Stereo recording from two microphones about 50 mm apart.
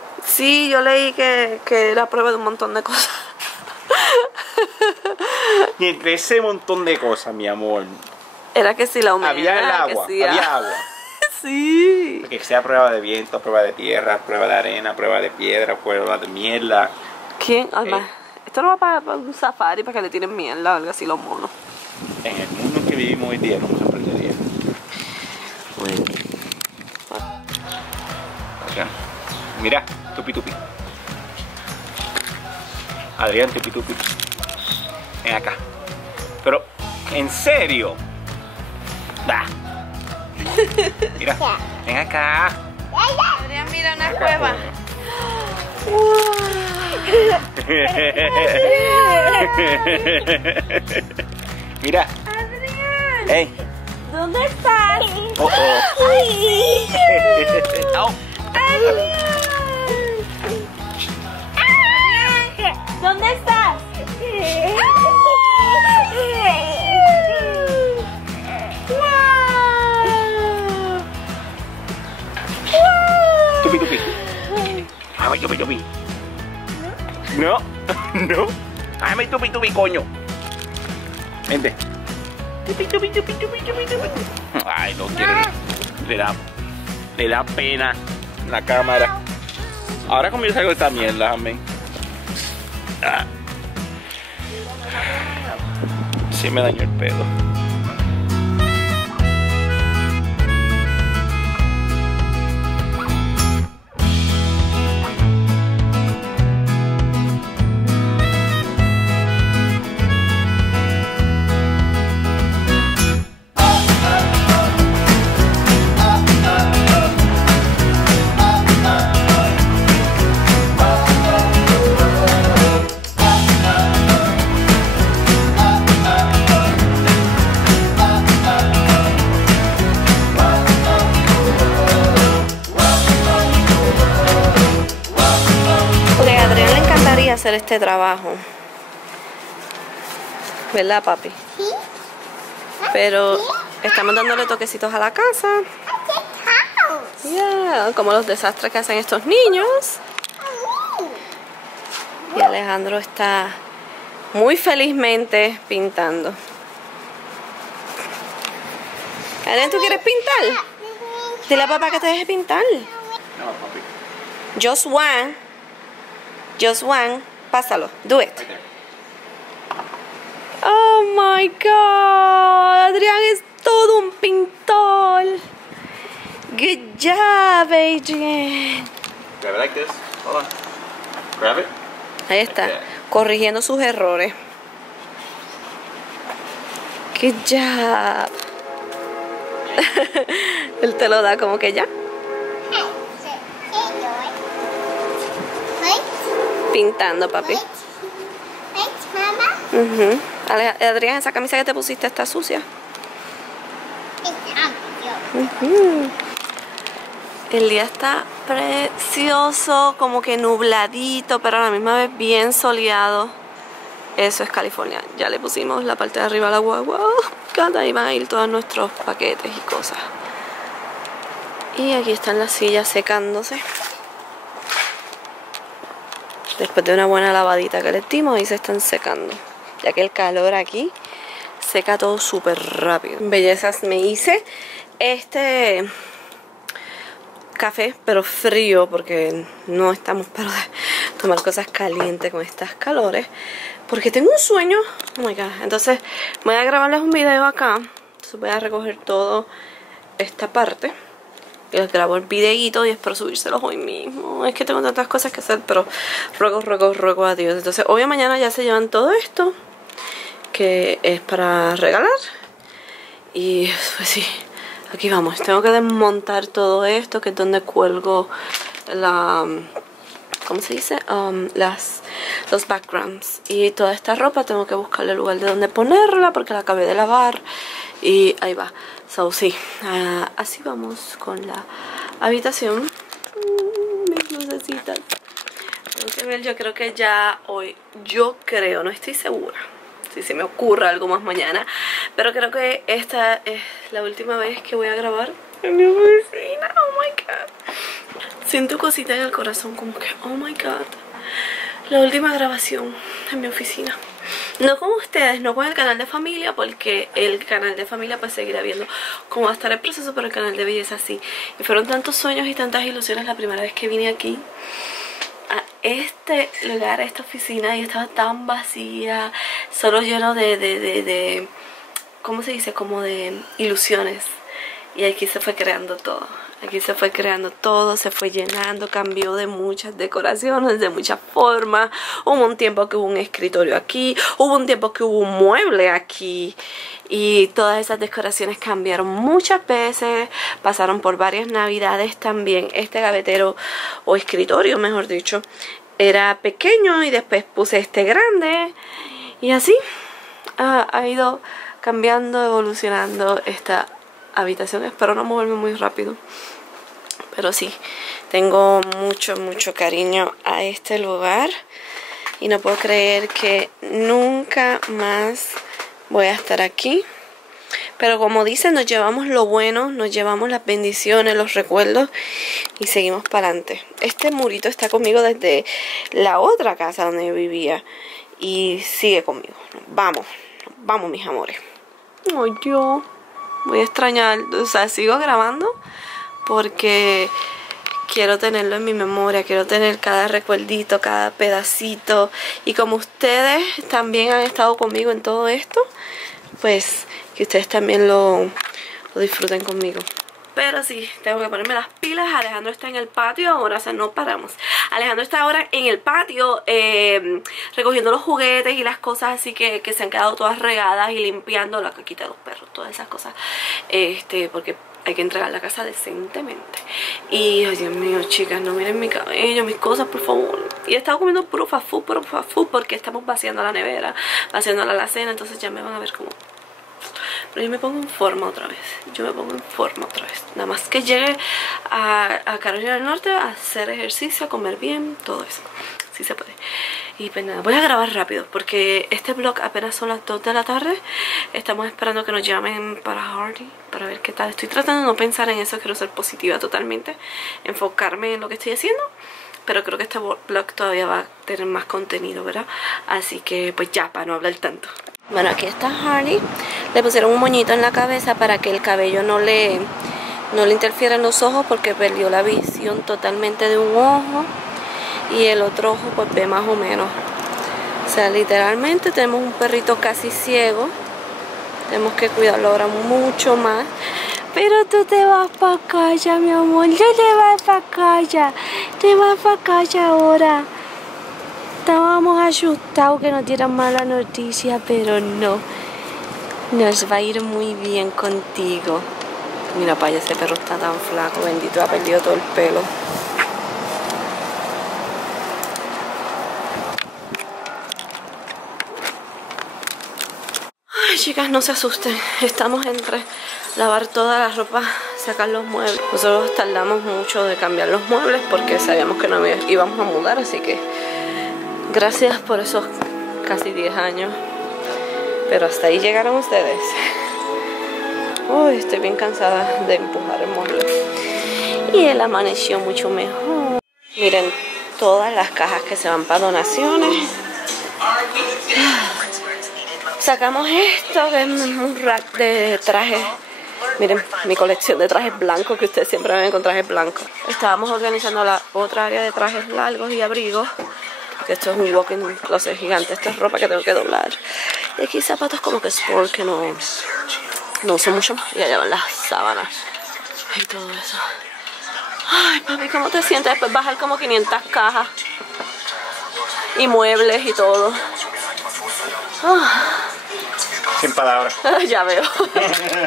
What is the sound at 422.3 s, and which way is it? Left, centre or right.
Speech, centre.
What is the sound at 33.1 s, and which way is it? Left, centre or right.
Speech, right.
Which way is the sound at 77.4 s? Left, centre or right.
Centre.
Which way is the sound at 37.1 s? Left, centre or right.
Centre.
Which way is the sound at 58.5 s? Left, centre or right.
Right.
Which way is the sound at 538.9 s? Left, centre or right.
Centre.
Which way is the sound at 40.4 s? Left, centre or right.
Right.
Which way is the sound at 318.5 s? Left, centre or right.
Centre.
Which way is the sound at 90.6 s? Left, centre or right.
Right.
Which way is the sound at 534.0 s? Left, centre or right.
Right.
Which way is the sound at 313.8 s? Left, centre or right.
Centre.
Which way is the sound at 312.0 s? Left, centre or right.
Centre.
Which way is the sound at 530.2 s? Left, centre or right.
Right.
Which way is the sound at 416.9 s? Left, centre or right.
Centre.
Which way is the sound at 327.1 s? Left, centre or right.
Right.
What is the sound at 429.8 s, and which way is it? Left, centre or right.
Speech, centre.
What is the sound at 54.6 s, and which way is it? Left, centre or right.
Speech, right.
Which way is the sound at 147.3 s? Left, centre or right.
Centre.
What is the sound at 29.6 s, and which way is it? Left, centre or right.
Speech, right.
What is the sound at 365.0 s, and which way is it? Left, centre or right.
Speech, centre.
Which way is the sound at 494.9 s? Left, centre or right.
Centre.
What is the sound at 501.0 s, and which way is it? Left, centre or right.
Speech, centre.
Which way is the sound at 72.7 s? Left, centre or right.
Right.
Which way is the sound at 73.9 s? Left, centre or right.
Right.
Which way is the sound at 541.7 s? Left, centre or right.
Right.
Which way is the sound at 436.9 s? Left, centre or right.
Centre.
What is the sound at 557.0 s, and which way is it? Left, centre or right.
A woman's voice, centre.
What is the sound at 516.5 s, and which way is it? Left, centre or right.
Speech, centre.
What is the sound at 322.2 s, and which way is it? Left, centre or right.
Speech, centre.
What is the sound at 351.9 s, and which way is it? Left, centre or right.
Speech, centre.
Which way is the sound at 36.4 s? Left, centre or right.
Centre.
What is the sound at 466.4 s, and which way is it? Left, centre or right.
Speech, centre.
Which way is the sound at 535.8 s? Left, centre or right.
Right.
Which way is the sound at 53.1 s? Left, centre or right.
Right.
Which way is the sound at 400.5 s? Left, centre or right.
Centre.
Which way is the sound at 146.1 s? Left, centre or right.
Left.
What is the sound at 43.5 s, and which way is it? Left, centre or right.
Music, right.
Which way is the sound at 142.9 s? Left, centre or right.
Centre.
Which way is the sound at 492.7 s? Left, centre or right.
Centre.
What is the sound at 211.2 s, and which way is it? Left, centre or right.
Speech, centre.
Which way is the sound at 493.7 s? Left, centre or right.
Centre.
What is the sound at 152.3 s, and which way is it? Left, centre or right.
Speech, centre.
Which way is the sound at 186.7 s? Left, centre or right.
Centre.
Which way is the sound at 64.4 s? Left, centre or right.
Right.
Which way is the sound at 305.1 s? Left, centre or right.
Centre.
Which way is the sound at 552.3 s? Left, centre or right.
Centre.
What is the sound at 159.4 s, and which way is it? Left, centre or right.
Speech, centre.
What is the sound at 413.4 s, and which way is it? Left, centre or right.
Speech, centre.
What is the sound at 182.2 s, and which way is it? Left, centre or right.
Speech, centre.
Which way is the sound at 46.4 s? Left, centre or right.
Centre.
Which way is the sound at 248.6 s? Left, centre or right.
Centre.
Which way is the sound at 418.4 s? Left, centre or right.
Centre.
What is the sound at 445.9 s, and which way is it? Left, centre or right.
Speech, centre.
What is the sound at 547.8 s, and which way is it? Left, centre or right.
Speech, centre.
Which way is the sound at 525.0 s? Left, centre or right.
Centre.